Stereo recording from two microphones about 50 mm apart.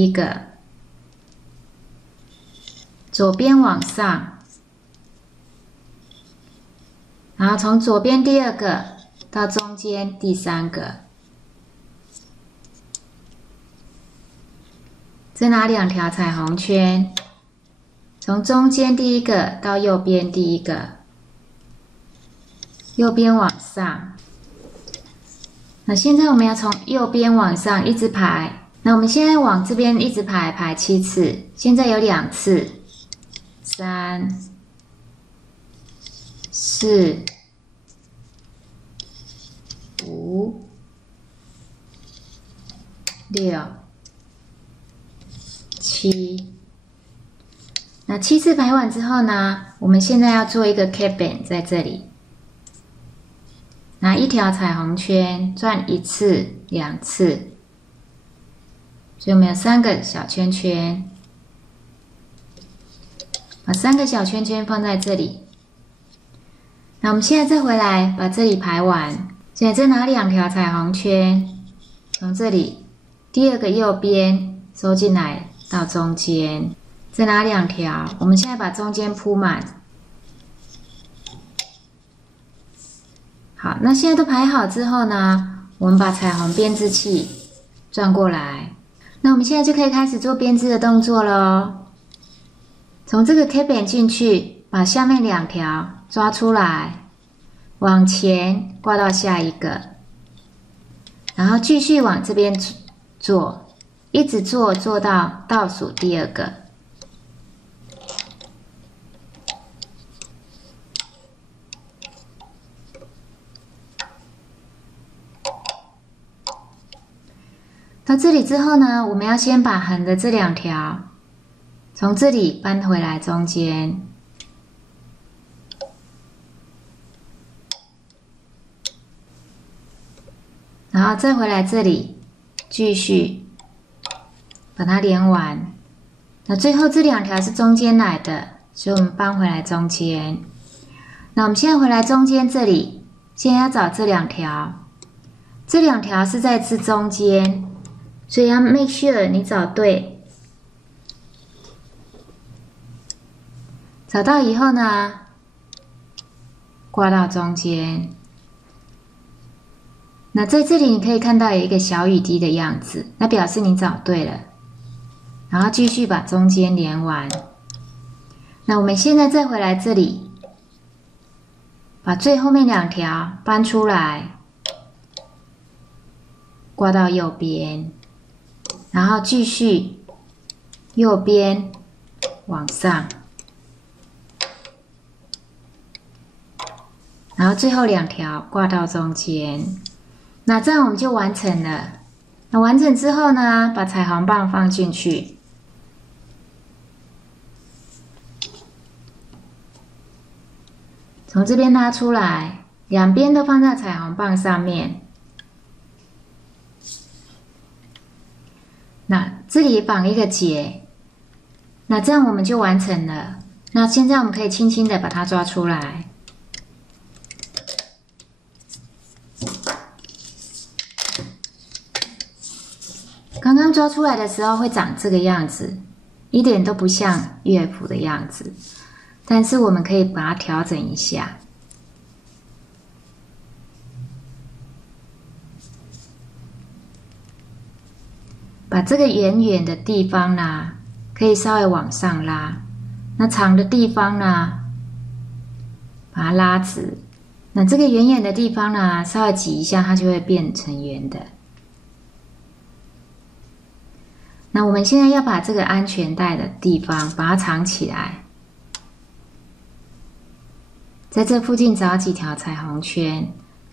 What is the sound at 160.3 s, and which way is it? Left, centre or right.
A woman's voice, centre.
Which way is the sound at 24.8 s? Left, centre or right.
Centre.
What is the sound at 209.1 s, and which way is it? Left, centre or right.
A woman's voice, centre.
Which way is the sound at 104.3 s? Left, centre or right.
Centre.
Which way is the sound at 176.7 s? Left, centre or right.
Centre.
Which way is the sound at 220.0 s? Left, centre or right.
Left.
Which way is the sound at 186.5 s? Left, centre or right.
Centre.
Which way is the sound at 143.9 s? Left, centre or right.
Centre.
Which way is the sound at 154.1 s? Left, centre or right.
Centre.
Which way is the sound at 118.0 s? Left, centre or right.
Centre.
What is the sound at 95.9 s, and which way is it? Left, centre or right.
A woman's voice, centre.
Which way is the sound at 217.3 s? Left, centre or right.
Centre.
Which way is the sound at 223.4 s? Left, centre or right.
Centre.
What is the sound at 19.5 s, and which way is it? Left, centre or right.
A woman's voice, centre.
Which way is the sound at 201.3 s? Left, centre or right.
Centre.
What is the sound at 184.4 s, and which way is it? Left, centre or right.
Tick-tock, left.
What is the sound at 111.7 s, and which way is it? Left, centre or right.
Tick-tock, left.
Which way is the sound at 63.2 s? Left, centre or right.
Centre.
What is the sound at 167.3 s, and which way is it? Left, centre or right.
Clicking, centre.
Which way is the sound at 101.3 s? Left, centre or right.
Centre.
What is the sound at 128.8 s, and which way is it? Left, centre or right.
Tick-tock, centre.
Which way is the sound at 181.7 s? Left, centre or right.
Left.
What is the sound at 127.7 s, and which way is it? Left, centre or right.
Tick, centre.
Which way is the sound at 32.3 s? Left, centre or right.
Centre.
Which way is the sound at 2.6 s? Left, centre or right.
Centre.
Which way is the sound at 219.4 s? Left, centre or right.
Left.